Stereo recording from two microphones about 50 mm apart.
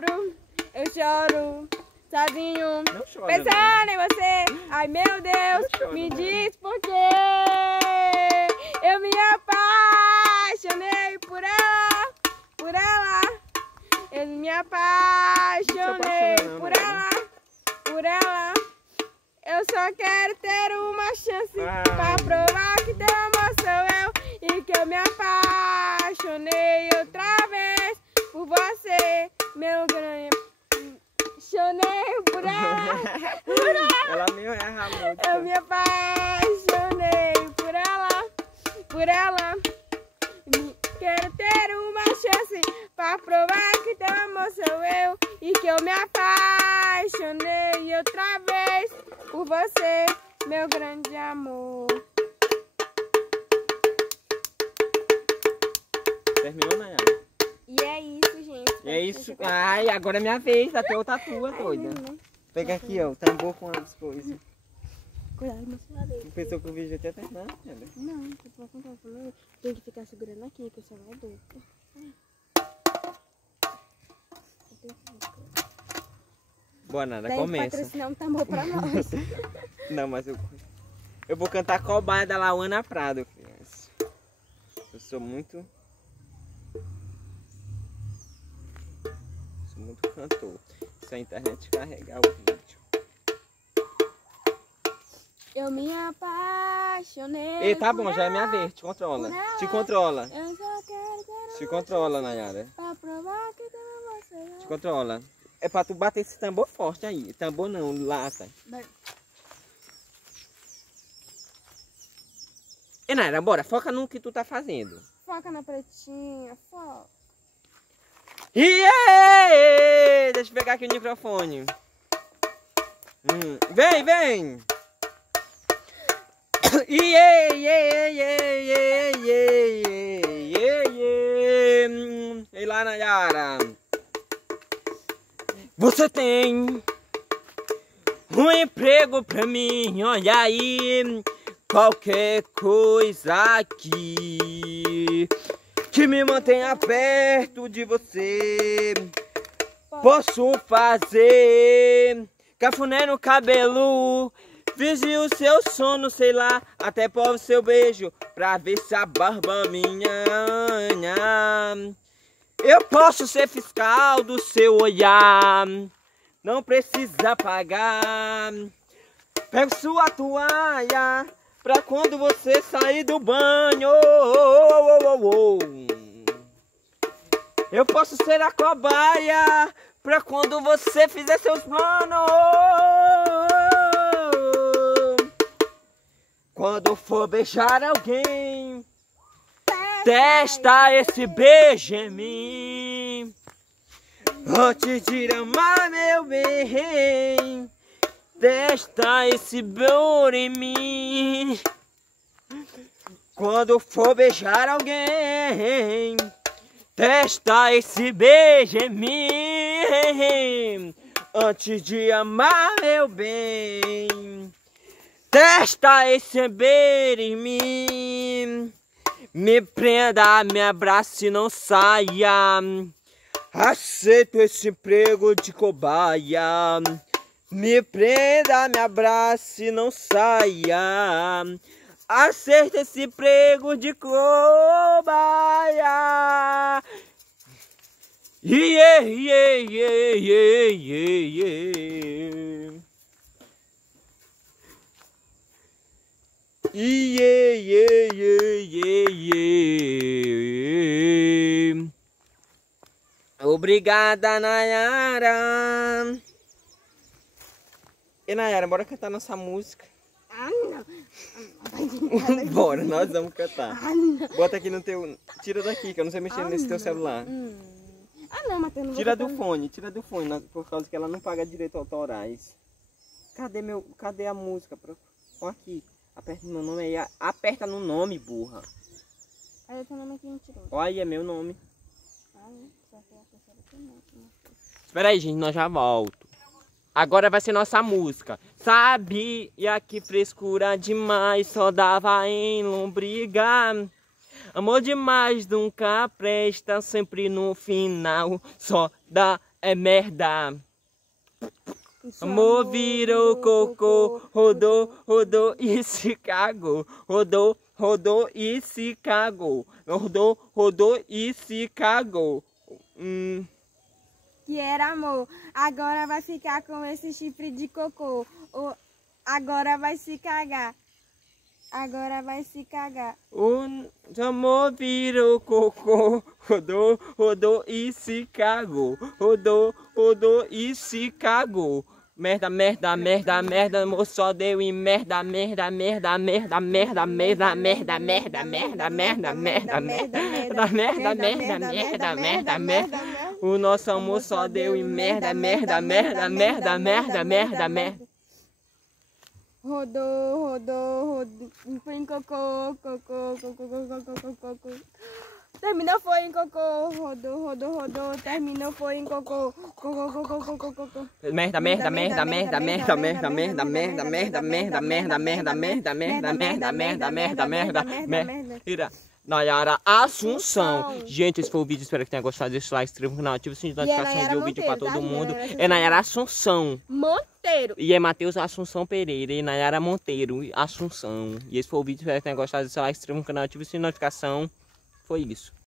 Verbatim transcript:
Eu choro sozinho, pensando em você. Ai meu Deus, me diz por quê. Eu me apaixonei por ela, por ela. Eu me apaixonei por ela, por ela. Eu só quero ter uma chance ah. pra provar que teu amor sou eu e que eu me apaixonei outra vez por você, meu grande. Apaixonei por ela, por ela. Ela meio erra muito. Eu me apaixonei por ela, por ela. Quero ter uma chance pra provar que teu amor sou eu e que eu me apaixonei outra vez por você, meu grande amor. Terminou, Nayara? E é isso, gente. E é isso. Ai, agora é minha vez. Até outra tua, doida. Pega aqui, ó. Tambor com as coisas. Cuidado, meu celular. Não pensou que o vídeo até terminar? Não, eu vou contar também. Tem que ficar segurando aqui, que o celular é doido. Boa, Nada, tem começa. Tem que patrocinar um tambor pra nós. Não, mas eu... Eu vou cantar Cobaia da Lauana Prado, criança. Eu sou muito... Sou muito cantor. Se a internet carregar o vídeo. Eu me apaixonei. Ei, tá bom, já é minha vez. Te controla. Te controla. Eu só quero ter Te controla, Nayara. Pra provar que tem você. Te controla. É pra tu bater esse tambor forte aí. Tambor não, lata. Vai. E Nayara, bora, foca no que tu tá fazendo. Foca na pretinha, foca. Yeah! Deixa eu pegar aqui o microfone. Hum. Vem, vem! Yeah, yeah, yeah, yeah, yeah, yeah, yeah. E lá, Nayara. Você tem um emprego pra mim, olha aí. Qualquer coisa aqui que me mantenha perto de você, posso fazer. Cafuné no cabelo, finge o seu sono, sei lá, até pôr o seu beijo pra ver se a barba minha. Eu posso ser fiscal do seu olhar, não precisa pagar. Pego sua toalha pra quando você sair do banho. Oh, oh, oh, oh. Eu posso ser a cobaia pra quando você fizer seus planos. Quando for beijar alguém, testa esse beijo em mim. Antes de amar, meu bem, testa esse beijo em mim. Quando for beijar alguém, testa esse beijo em mim. Antes de amar meu bem, testa esse beijo em mim. Me prenda, me abrace e não saia. Aceito esse emprego de cobaia. Me prenda, me abrace e não saia. Aceito esse emprego de cobaia. Yeah, yeah, yeah, yeah, yeah, yeah. Yeah, yeah, yeah, yeah, yeah. Obrigada, Nayara. E Nayara, bora cantar nossa música. Ah, não. Bora, nós vamos cantar. Ah, não. Bota aqui no teu... Tira daqui, que eu não sei mexer ah, nesse não. teu celular. Hum. Ah, não, Matheus, não Tira do cantar. fone, tira do fone, por causa que ela não paga direitos autorais. Cadê meu... Cadê a música? Ó aqui. Aperta no meu nome aí. Aperta no nome, burra. Olha teu nome aqui, mentiroso. Olha, é meu nome. Ah, não. Só que a pessoa aqui não. Espera aí, gente, nós já volto. Agora vai ser nossa música. Sabia que frescura demais só dava em lombriga. Amor demais nunca presta, sempre no final só dá é merda. Amor virou cocô, rodou, rodou e se cagou. Rodou, rodou e se cagou. Rodou, rodou e se cagou. Hum. Que era amor, agora vai ficar com esse chifre de cocô. Ou agora vai se cagar. Agora vai se cagar. O amor virou cocô. Rodou, rodou e se cagou. Rodou, rodou e se cagou. Merda, merda, merda, merda, amor só deu em merda, merda, merda, merda, merda, merda, merda, merda, merda, merda, merda, merda, merda, merda, merda, merda, merda. O nosso amor só deu em merda, merda, merda, merda, merda, merda, merda. Rodou, rodou, rodou, foi em cocô, cocô, cocô, cocô, cocô, cocô. Terminou, foi em cocô, rodou, rodou, rodou, terminou, foi em cocô, cocô, cocô, cocô, cocô. Merda, merda, merda, merda, merda, merda, merda, merda, merda, merda, merda, merda, merda, merda, merda, merda, merda, merda, merda. Nayara Assunção. Gente, esse foi o vídeo, espero que tenha gostado. Deixa o like, se inscreva no canal, ativa o sininho de notificação, dê o vídeo pra todo mundo. É Nayara Assunção Monteiro. E é Matheus Assunção Pereira. E Nayara Monteiro Assunção. E esse foi o vídeo, espero que tenha gostado. Deixa o like, se inscreva no canal, ativa o sininho de notificação. Foi isso.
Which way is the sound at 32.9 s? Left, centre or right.
Left.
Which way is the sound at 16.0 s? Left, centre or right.
Left.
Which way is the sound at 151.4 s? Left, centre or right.
Centre.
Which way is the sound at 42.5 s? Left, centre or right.
Right.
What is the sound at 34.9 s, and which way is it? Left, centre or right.
Hands, right.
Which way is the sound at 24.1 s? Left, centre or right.
Left.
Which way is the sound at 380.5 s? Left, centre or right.
Centre.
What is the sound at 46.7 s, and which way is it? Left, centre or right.
Child singing, right.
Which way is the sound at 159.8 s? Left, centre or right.
Left.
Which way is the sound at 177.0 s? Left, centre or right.
Left.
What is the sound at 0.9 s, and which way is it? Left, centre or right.
Speech, right.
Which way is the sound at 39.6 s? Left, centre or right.
Centre.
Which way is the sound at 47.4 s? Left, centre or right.
Right.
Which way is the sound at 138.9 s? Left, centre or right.
Centre.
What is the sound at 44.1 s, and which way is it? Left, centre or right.
Speech, right.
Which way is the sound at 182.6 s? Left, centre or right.
Right.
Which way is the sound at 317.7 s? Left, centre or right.
Right.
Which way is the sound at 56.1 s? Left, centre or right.
Left.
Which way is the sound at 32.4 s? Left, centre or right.
Centre.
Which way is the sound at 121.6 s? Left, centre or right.
Left.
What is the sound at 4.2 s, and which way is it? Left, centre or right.
Speech, right.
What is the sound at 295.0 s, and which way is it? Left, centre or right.
Speech, left.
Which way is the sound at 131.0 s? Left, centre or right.
Centre.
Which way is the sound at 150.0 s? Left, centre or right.
Centre.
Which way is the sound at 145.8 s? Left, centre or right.
Centre.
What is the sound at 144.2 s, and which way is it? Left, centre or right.
Music, left.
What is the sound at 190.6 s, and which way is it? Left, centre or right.
Speech, left.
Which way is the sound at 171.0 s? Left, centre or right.
Centre.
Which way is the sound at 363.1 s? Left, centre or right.
Centre.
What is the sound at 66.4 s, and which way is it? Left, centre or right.
Speech, left.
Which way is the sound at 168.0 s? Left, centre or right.
Centre.